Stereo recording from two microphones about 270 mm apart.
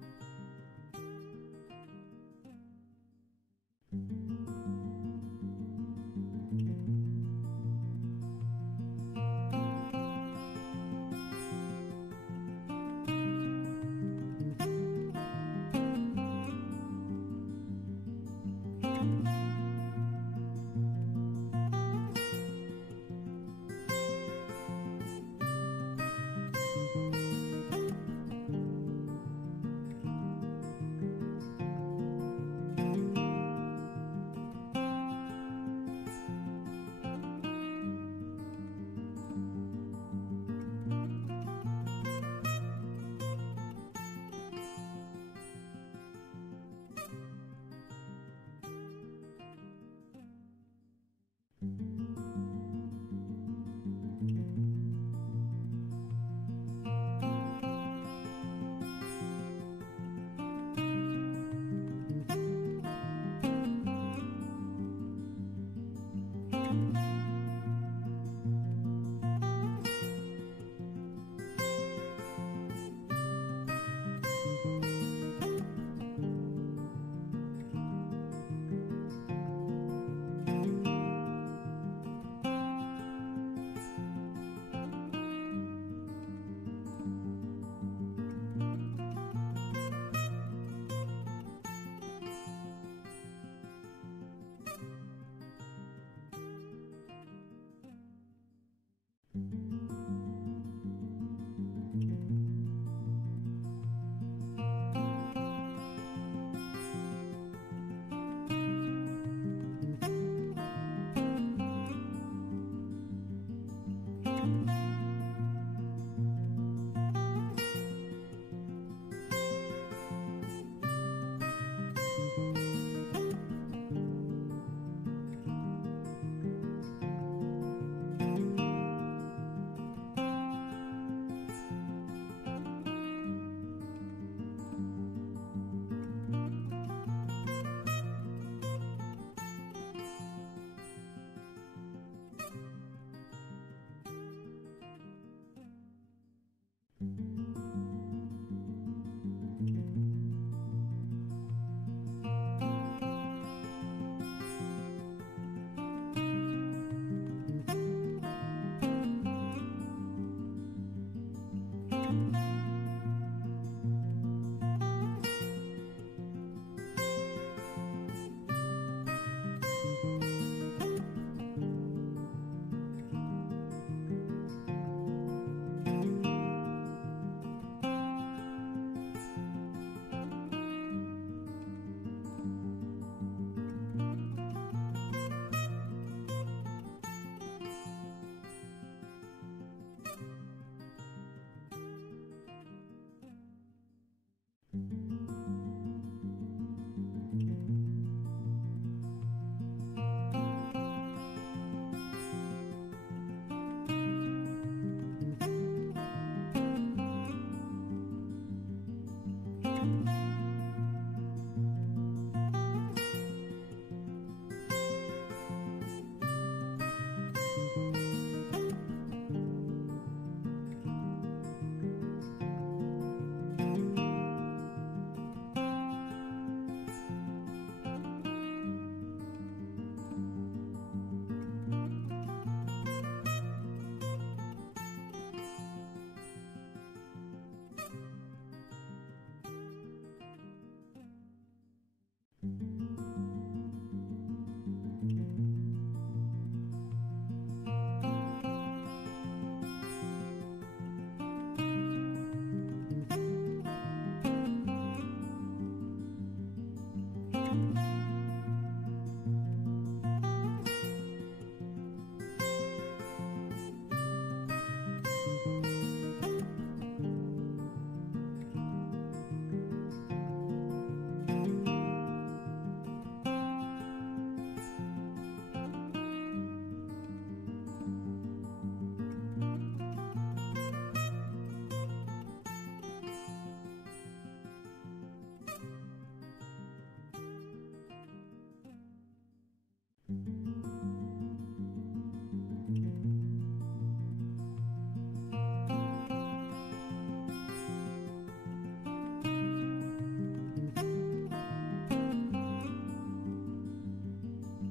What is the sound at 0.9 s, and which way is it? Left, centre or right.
Music, right.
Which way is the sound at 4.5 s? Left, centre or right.
Right.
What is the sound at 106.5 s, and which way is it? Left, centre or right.
Music, right.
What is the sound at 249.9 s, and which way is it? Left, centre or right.
Music, right.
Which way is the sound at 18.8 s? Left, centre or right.
Right.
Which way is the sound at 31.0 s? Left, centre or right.
Right.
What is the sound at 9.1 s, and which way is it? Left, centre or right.
Music, right.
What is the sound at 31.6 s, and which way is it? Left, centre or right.
Music, right.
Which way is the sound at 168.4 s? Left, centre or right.
Centre.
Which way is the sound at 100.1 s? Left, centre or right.
Right.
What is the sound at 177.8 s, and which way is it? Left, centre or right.
Music, right.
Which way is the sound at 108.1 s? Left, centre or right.
Right.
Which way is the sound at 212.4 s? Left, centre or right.
Right.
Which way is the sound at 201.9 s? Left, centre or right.
Right.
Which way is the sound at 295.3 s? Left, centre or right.
Right.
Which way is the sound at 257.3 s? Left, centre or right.
Right.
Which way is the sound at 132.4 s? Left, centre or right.
Right.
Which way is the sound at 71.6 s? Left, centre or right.
Right.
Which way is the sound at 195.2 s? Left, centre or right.
Right.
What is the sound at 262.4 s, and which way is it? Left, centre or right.
Music, right.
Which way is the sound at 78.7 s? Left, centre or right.
Right.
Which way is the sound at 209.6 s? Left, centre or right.
Right.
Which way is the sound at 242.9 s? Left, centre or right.
Right.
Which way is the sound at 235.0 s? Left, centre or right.
Right.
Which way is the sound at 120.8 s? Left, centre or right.
Centre.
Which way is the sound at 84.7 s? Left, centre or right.
Right.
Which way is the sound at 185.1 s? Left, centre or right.
Right.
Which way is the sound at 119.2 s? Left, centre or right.
Right.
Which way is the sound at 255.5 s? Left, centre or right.
Right.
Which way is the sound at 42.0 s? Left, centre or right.
Right.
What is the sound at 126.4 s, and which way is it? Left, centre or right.
Music, right.